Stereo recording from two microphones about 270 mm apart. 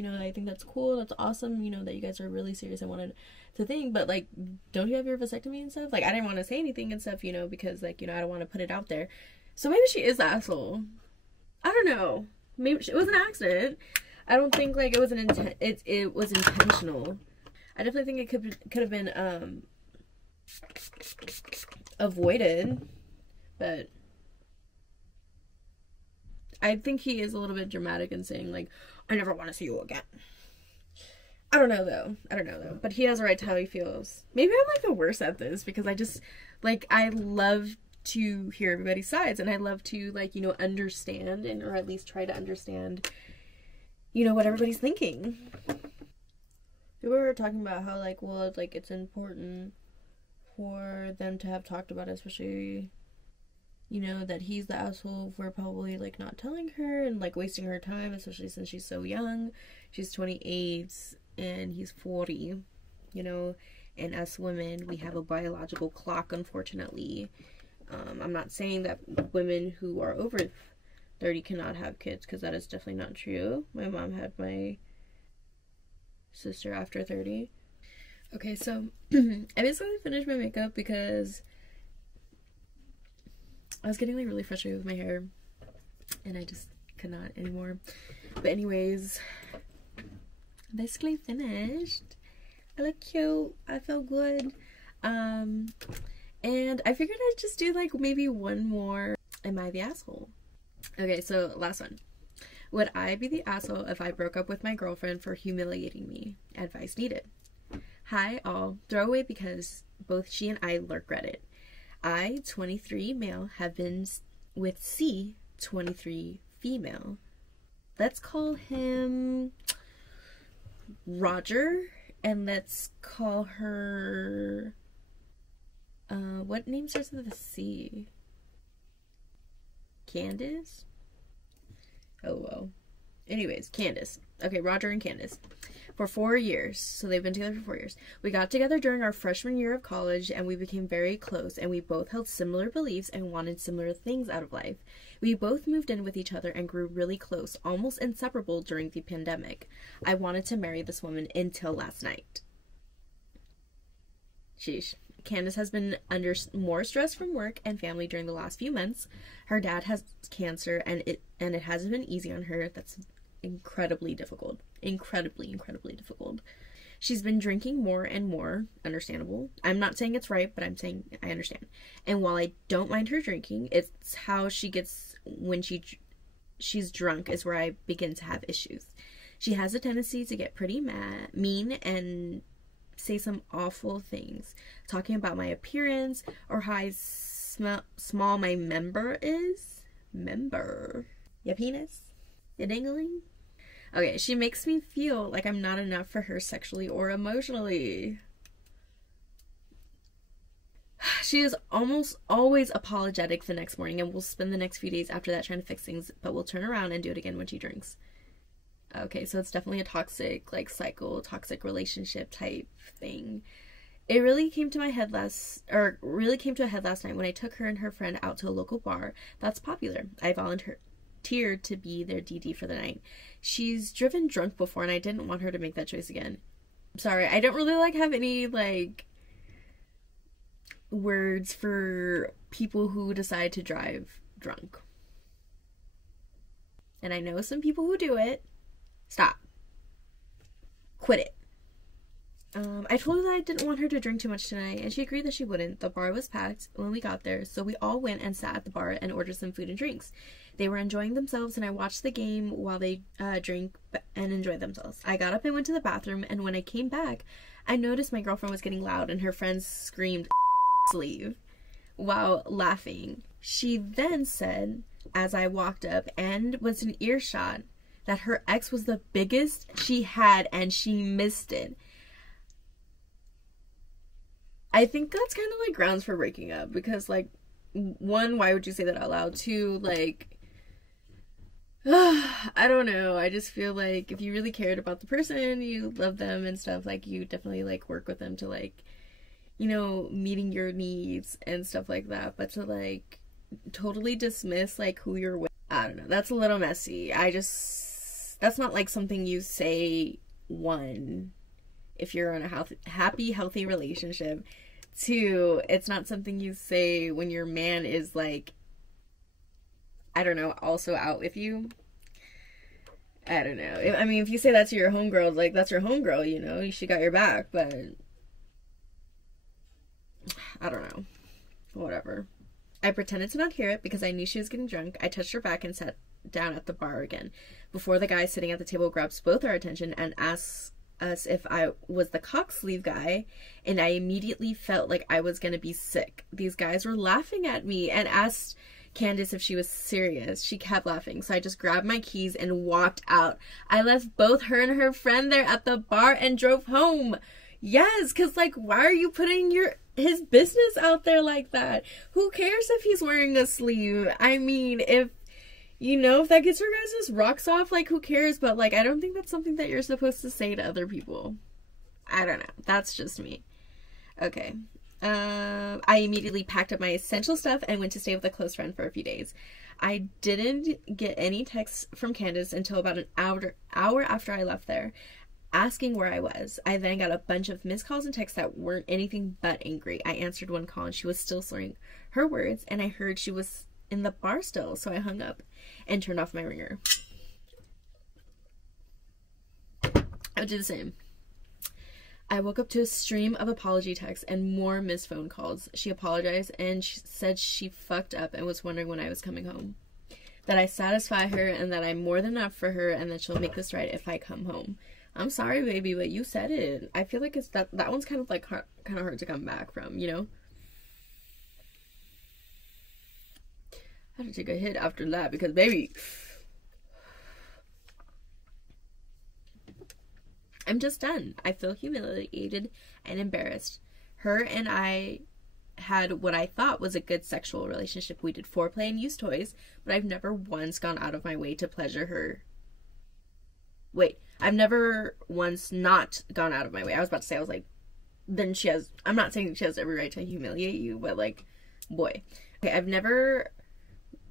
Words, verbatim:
You know, I think that's cool. That's awesome. You know, that you guys are really serious and wanted to think, but like, don't you have your vasectomy and stuff? Like, I didn't want to say anything and stuff, you know, because like, you know, I don't want to put it out there. So maybe she is the asshole. I don't know. Maybe it was an accident. I don't think like it was an intent. It it was intentional. I definitely think it could could have been um avoided, but I think he is a little bit dramatic in saying like, I never want to see you again. I don't know though. I don't know though. But he has a right to how he feels. Maybe I'm like the worst at this because I just like I love to hear everybody's sides, and I love to like, you know, understand and or at least try to understand, you know, what everybody's thinking. People were talking about how like, well, it's like it's important for them to have talked about it, especially, you know, that he's the asshole for probably like not telling her and like wasting her time, especially since she's so young. She's twenty-eight and he's forty, you know, and us women, we have a biological clock, unfortunately. Um, I'm not saying that women who are over thirty cannot have kids, because that is definitely not true. My mom had my sister after thirty. Okay, so I basically finished my makeup because I was getting like really frustrated with my hair and I just could not anymore. But anyways, basically finished. I look cute. I feel good. Um, and I figured I'd just do like maybe one more Am I the Asshole? Okay, so last one. Would I be the asshole if I broke up with my girlfriend for humiliating me? Advice needed. Hi all. Throwaway because both she and I regret it. I, twenty-three male, have been with C, twenty-three female. Let's call him Roger, and let's call her, uh, what name starts with a C? Candace? Oh, well. Anyways, Candace. Okay, Roger and Candace. For four years. So they've been together for four years. We got together during our freshman year of college, and we became very close, and we both held similar beliefs and wanted similar things out of life. We both moved in with each other and grew really close, almost inseparable during the pandemic. I wanted to marry this woman until last night. Sheesh. Candace has been under more stress from work and family during the last few months. Her dad has cancer, and it and it hasn't been easy on her. That's incredibly difficult. Incredibly, incredibly difficult. She's been drinking more and more. Understandable. I'm not saying it's right, but I'm saying I understand. And while I don't mind her drinking, it's how she gets when she she's drunk is where I begin to have issues. She has a tendency to get pretty mad, mean, and say some awful things, talking about my appearance or how I smell small my member is. Member. Your penis? Your dingling? Okay, she makes me feel like I'm not enough for her sexually or emotionally. She is almost always apologetic the next morning and will spend the next few days after that trying to fix things, but will turn around and do it again when she drinks. Okay, so it's definitely a toxic, like, cycle, toxic relationship type thing. It really came to my head last, or really came to a head last night when I took her and her friend out to a local bar that's popular. I volunteered to be their D D for the night. She's driven drunk before, and I didn't want her to make that choice again. I'm sorry, I don't really, like, have any, like, words for people who decide to drive drunk. And I know some people who do it. Stop. Quit it. Um, I told her that I didn't want her to drink too much tonight, and she agreed that she wouldn't. The bar was packed when we got there, so we all went and sat at the bar and ordered some food and drinks. They were enjoying themselves, and I watched the game while they uh, drank and enjoyed themselves. I got up and went to the bathroom, and when I came back, I noticed my girlfriend was getting loud, and her friends screamed sleeve while laughing. She then said, as I walked up and was in earshot, that her ex was the biggest she had, and she missed it. I think that's kind of like grounds for breaking up, because like, one, why would you say that out loud? Two, like, uh, I don't know. I just feel like if you really cared about the person, you love them and stuff, like, you definitely like work with them to like, you know, meeting your needs and stuff like that. But to like totally dismiss like who you're with, I don't know. That's a little messy. I just, that's not like something you say, one, if you're in a healthy, happy, healthy relationship. Two, it's not something you say when your man is like, I don't know, also out with you. I don't know. I mean, if you say that to your homegirl, like, that's your homegirl, you know, she got your back, but I don't know. Whatever. I pretended to not hear it because I knew she was getting drunk. I touched her back and sat down at the bar again before the guy sitting at the table grabs both our attention and asks us if I was the cock sleeve guy, and I immediately felt like I was gonna be sick. These guys were laughing at me and asked Candace if she was serious. She kept laughing, so I just grabbed my keys and walked out. I left both her and her friend there at the bar and drove home. Yes, because like, why are you putting your his business out there like that? Who cares if he's wearing a sleeve? I mean, if you know, if that gets your guys' rocks off, like, who cares? But, like, I don't think that's something that you're supposed to say to other people. I don't know. That's just me. Okay. Um, I immediately packed up my essential stuff and went to stay with a close friend for a few days. I didn't get any texts from Candace until about an hour, hour after I left there, asking where I was. I then got a bunch of missed calls and texts that weren't anything but angry. I answered one call and she was still slurring her words, and I heard she was in the bar still, so I hung up and turned off my ringer. I would do the same. I woke up to a stream of apology texts and more missed phone calls. She apologized and she said she fucked up and was wondering when I was coming home. That I satisfy her and that I'm more than enough for her and that she'll make this right if I come home. I'm sorry, baby, but you said it. I feel like it's that that one's kind of like hard, kind of hard to come back from, you know? I had to take a hit after that because, baby, I'm just done. I feel humiliated and embarrassed. Her and I had what I thought was a good sexual relationship. We did foreplay and used toys, but I've never once gone out of my way to pleasure her. Wait, I've never once not gone out of my way. I was about to say, I was like, then she has, I'm not saying she has every right to humiliate you, but like, boy. Okay, I've never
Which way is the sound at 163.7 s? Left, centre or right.
Left.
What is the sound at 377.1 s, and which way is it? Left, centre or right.
Speech, centre.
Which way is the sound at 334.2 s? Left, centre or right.
Centre.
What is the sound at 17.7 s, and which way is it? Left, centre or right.
Speech, centre.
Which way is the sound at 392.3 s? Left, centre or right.
Centre.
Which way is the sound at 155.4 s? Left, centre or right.
Centre.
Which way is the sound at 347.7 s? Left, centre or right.
Left.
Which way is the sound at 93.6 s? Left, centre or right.
Left.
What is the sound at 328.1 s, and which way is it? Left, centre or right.
Speech, centre.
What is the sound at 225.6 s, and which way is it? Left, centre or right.
A woman's voice, centre.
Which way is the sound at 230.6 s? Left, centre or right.
Centre.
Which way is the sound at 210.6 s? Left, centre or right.
Centre.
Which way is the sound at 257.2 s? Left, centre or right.
Centre.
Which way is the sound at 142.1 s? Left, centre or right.
Centre.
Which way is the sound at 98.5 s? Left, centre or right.
Centre.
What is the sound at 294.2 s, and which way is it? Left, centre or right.
Speech, centre.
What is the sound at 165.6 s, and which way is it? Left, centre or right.
Speech, left.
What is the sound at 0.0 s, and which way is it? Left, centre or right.
Speech, left.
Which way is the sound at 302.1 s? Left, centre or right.
Centre.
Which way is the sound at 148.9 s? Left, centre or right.
Left.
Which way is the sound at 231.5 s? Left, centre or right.
Centre.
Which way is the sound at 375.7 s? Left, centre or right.
Left.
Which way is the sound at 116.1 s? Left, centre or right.
Centre.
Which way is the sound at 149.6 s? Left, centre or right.
Centre.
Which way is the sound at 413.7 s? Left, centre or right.
Centre.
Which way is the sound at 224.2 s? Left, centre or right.
Centre.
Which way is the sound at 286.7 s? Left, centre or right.
Centre.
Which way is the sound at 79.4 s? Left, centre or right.
Left.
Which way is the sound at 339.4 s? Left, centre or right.
Left.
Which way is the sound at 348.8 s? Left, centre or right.
Centre.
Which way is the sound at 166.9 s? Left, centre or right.
Centre.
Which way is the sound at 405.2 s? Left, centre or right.
Centre.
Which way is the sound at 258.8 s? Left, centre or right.
Centre.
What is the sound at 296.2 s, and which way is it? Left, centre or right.
Speech, centre.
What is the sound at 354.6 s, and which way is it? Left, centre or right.
Speech, centre.